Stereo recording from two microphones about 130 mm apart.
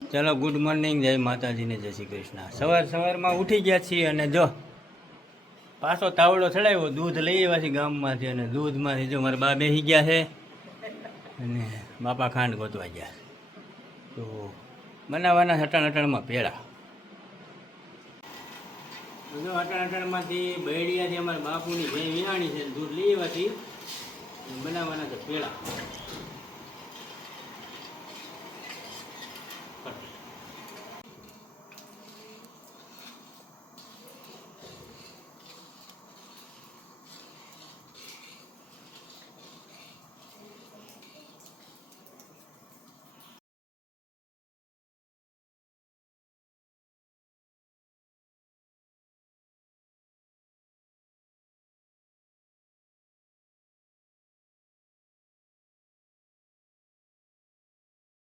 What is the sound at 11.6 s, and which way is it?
A man's voice, centre (ahead or behind).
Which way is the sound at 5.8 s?
5° right (ahead or behind).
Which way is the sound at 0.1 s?
5° left (ahead or behind).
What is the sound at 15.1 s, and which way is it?
A man's voice, centre (ahead or behind).